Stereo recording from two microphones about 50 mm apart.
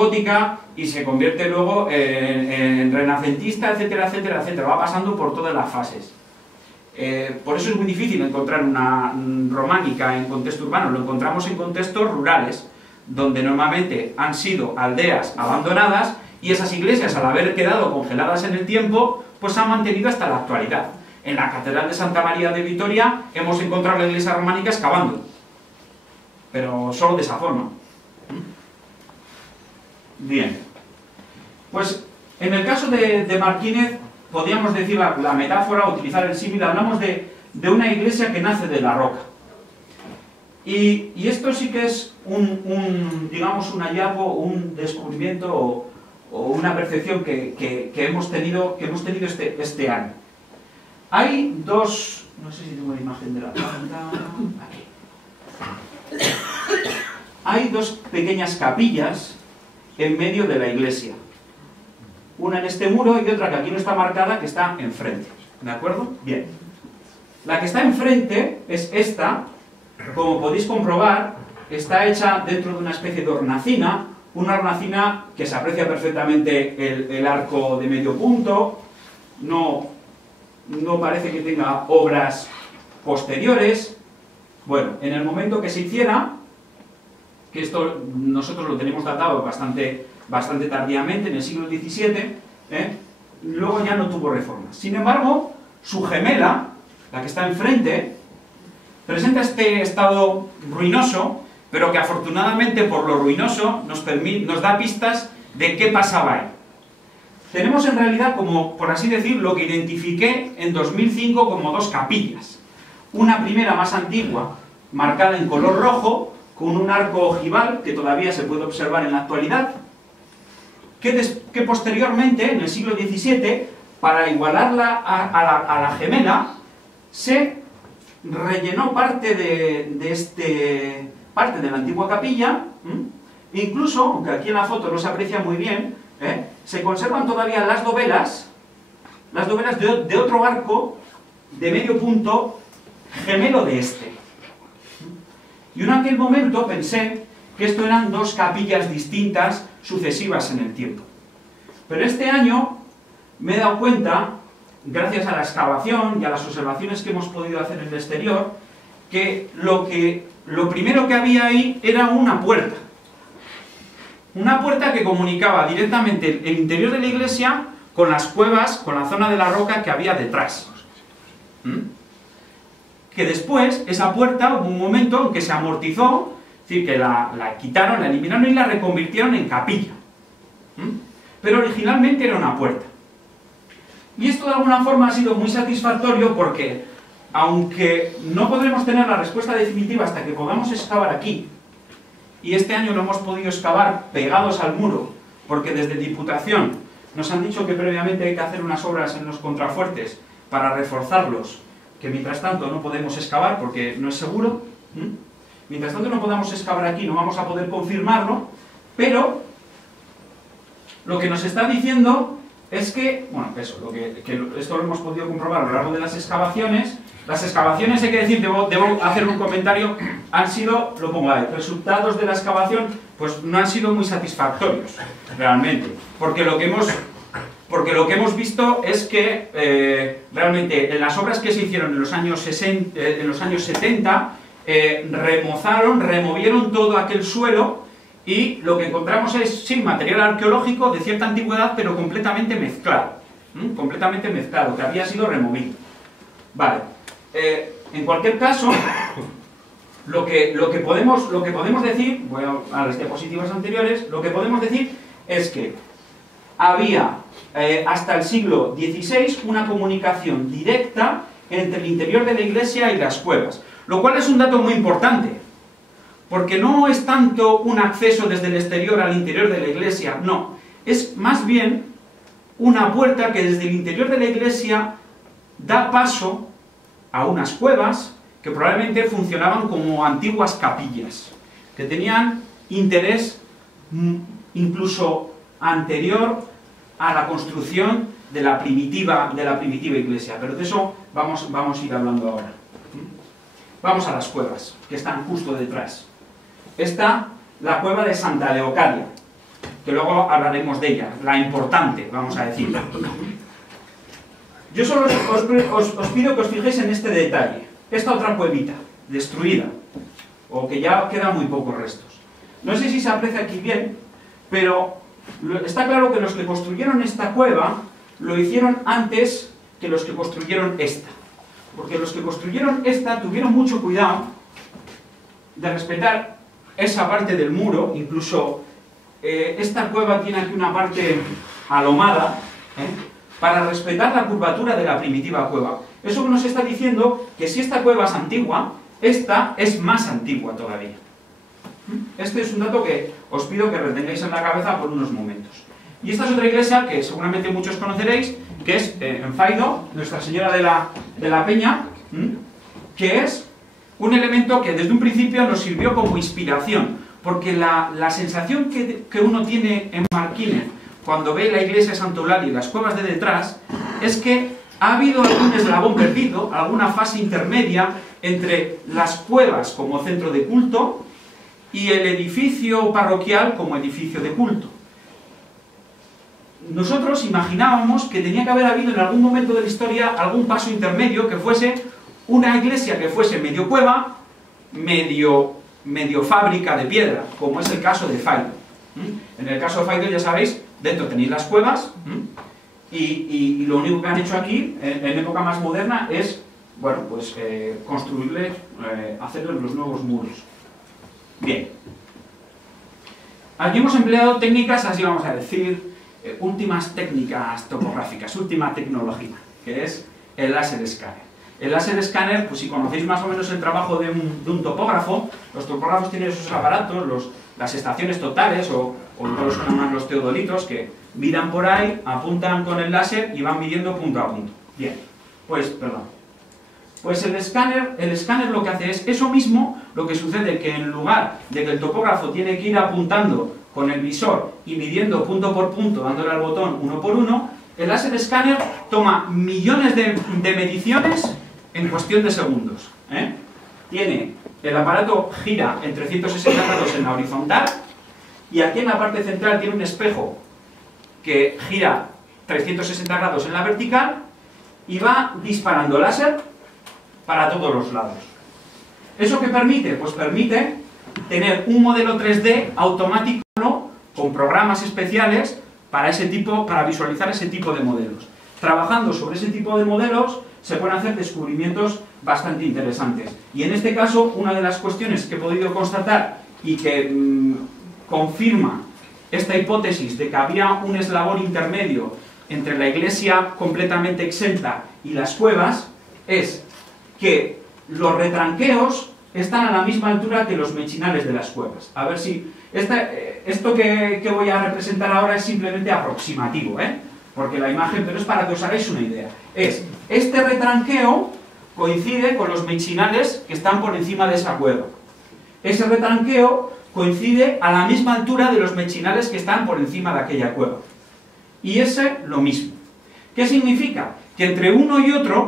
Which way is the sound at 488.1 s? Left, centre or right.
Centre.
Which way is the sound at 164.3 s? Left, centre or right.
Centre.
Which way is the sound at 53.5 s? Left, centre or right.
Left.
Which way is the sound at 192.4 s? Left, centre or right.
Centre.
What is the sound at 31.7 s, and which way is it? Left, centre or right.
A man's voice, centre.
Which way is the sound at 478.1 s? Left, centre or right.
Centre.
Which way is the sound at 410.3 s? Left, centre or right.
Centre.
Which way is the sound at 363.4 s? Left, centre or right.
Centre.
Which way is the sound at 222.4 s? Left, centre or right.
Centre.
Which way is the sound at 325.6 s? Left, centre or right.
Centre.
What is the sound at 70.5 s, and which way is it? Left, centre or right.
A man's voice, centre.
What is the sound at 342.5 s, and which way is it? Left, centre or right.
A man's voice, centre.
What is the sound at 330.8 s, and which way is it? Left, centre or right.
A man's voice, centre.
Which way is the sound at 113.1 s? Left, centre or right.
Centre.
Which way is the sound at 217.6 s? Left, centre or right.
Centre.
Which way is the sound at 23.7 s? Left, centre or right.
Centre.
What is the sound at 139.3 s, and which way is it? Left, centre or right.
Speech, centre.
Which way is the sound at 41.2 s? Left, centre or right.
Centre.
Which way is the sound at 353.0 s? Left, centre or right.
Centre.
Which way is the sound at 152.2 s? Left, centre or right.
Centre.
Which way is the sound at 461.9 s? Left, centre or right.
Centre.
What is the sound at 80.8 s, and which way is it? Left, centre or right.
A man's voice, centre.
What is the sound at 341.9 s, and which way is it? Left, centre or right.
Speech, left.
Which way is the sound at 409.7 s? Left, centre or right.
Centre.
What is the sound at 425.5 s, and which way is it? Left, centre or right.
Speech, centre.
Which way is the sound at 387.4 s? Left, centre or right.
Centre.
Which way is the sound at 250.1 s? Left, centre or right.
Centre.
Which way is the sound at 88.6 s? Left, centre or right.
Centre.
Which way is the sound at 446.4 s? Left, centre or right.
Centre.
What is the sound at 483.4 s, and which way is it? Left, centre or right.
Speech, centre.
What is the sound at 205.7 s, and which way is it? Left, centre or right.
A man's voice, centre.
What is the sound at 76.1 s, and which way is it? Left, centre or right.
A man's voice, centre.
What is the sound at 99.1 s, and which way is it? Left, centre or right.
A man's voice, centre.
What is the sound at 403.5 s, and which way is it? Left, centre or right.
A man's voice, centre.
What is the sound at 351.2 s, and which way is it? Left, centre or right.
Speech, centre.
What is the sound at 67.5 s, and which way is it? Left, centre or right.
Speech, centre.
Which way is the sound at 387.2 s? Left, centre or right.
Left.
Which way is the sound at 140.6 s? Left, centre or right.
Centre.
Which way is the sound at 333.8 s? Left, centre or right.
Centre.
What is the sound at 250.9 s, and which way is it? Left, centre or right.
A man's voice, centre.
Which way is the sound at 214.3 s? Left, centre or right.
Centre.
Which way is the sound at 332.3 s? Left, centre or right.
Left.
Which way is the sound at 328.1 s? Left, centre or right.
Centre.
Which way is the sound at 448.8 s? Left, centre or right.
Centre.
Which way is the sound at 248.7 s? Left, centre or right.
Left.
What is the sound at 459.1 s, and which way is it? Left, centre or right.
Speech, centre.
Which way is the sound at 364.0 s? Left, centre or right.
Centre.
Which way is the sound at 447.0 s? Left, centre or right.
Centre.